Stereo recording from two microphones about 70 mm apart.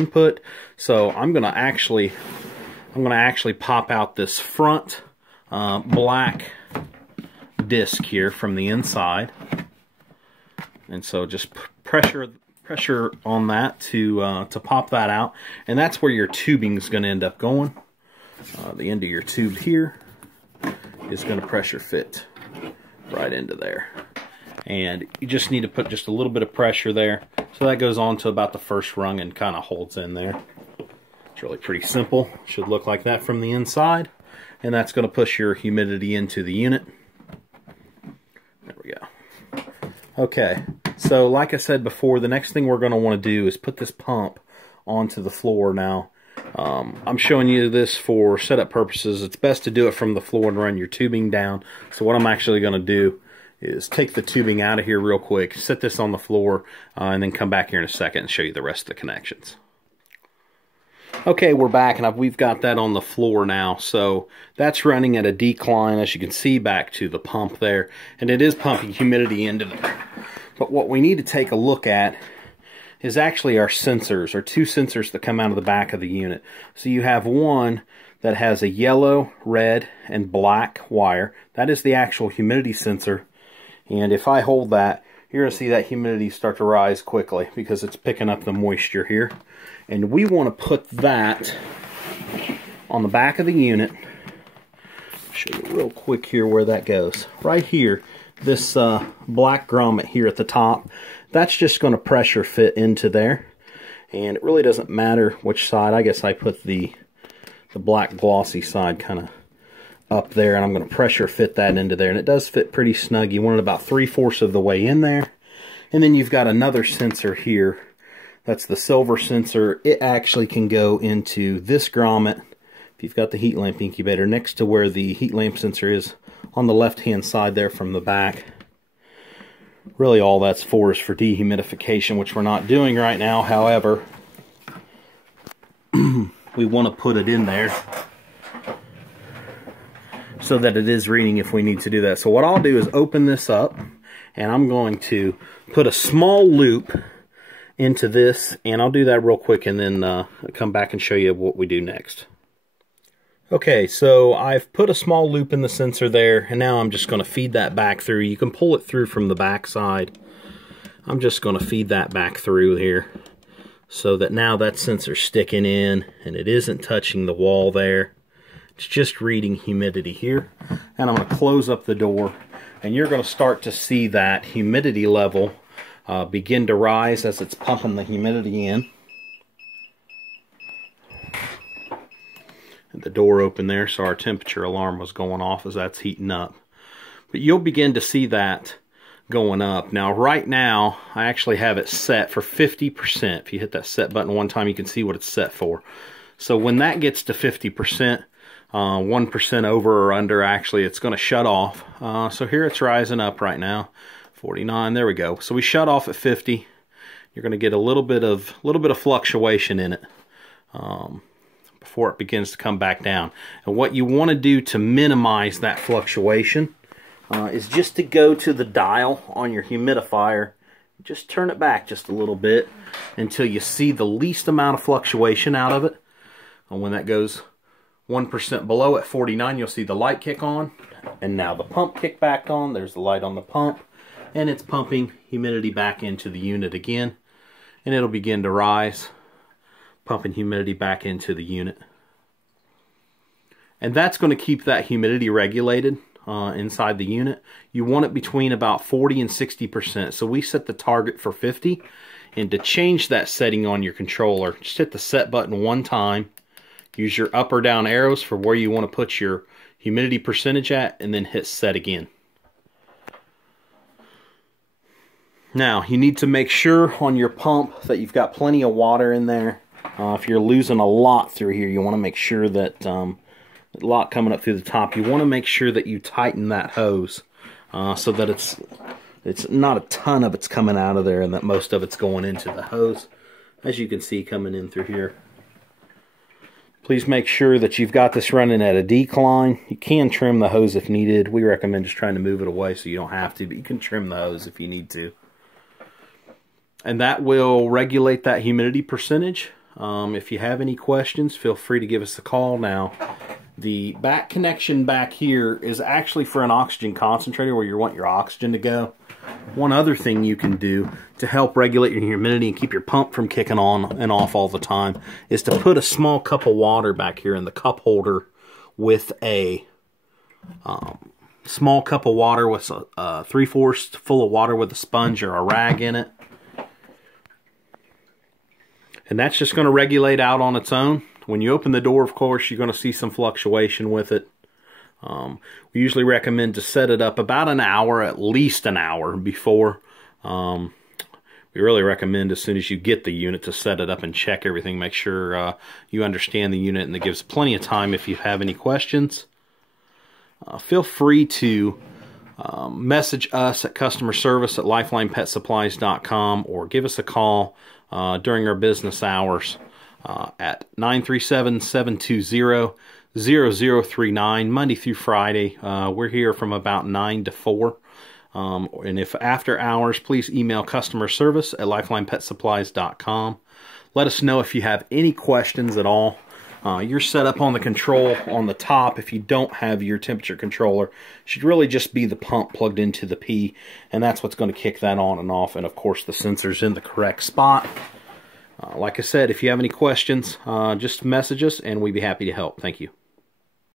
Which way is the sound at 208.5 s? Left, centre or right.
Centre.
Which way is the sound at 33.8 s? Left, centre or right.
Centre.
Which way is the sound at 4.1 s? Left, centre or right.
Left.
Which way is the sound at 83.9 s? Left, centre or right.
Centre.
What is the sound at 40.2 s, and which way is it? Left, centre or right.
Speech, left.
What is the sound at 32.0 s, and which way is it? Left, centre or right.
Speech, right.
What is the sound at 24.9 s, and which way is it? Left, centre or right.
Speech, right.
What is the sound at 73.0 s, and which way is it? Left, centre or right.
Speech, centre.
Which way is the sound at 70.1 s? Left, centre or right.
Centre.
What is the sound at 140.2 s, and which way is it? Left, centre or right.
Speech, left.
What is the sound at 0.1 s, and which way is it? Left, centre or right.
Speech, centre.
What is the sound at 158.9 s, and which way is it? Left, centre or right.
Speech, centre.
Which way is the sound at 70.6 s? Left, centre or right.
Left.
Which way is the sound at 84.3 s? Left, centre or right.
Centre.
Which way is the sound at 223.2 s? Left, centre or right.
Centre.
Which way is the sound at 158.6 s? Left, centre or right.
Centre.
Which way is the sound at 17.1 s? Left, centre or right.
Left.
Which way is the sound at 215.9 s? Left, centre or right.
Right.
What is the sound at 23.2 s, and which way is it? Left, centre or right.
Speech, left.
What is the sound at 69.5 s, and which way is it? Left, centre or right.
Speech, centre.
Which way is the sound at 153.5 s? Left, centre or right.
Centre.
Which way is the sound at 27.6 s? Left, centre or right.
Centre.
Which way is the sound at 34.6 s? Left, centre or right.
Centre.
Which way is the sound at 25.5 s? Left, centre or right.
Centre.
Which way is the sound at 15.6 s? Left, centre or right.
Centre.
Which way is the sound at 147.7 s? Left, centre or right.
Left.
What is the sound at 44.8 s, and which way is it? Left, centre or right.
Speech, left.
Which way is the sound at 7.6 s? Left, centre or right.
Left.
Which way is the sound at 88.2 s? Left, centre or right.
Left.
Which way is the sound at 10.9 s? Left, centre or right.
Centre.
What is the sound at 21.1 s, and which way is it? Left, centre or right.
Speech, left.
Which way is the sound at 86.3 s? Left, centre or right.
Centre.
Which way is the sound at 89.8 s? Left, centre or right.
Right.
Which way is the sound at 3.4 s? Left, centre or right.
Centre.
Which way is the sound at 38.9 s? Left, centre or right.
Centre.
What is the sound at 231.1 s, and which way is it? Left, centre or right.
Speech, left.